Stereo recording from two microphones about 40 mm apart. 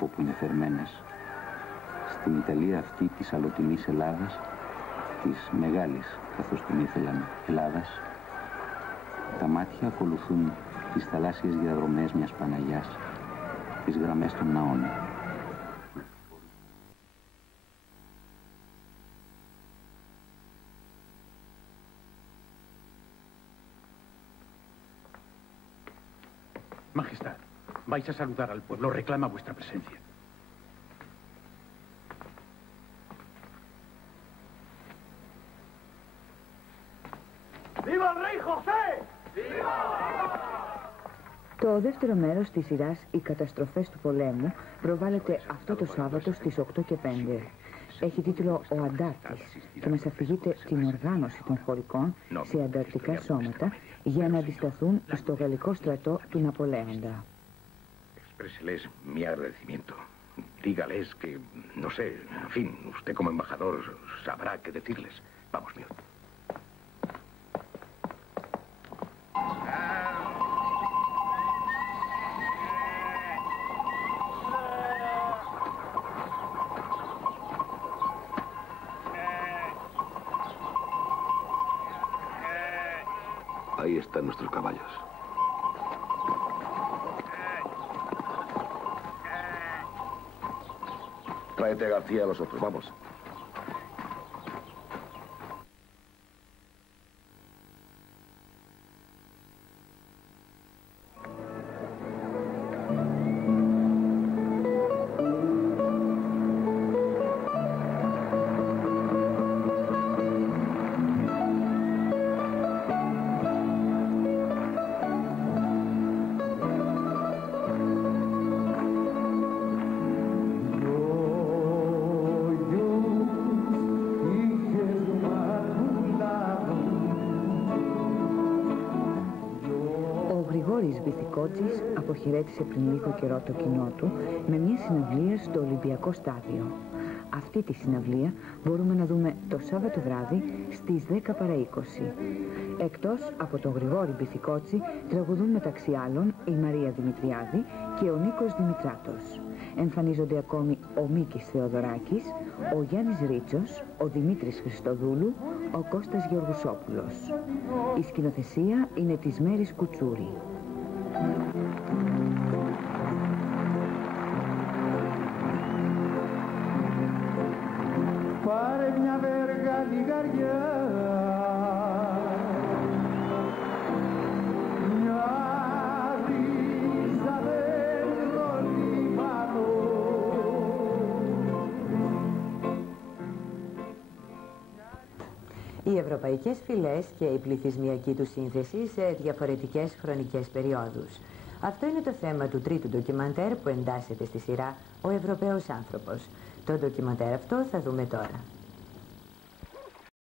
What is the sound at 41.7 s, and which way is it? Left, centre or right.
Speech, centre.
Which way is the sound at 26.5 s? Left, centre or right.
Centre.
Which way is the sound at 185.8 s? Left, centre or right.
Centre.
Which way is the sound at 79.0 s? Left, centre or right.
Centre.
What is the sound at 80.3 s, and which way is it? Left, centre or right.
Goat, centre.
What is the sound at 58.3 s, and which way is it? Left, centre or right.
Speech, centre.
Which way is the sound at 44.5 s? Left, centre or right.
Centre.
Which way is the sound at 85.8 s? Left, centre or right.
Centre.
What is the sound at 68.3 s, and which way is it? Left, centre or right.
Music, centre.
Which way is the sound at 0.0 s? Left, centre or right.
Centre.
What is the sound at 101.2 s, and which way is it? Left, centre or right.
Music, centre.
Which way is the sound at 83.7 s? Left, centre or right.
Centre.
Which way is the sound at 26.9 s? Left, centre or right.
Centre.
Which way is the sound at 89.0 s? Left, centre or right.
Centre.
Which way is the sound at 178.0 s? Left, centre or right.
Centre.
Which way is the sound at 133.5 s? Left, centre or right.
Centre.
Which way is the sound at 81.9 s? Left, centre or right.
Centre.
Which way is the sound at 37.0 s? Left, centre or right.
Centre.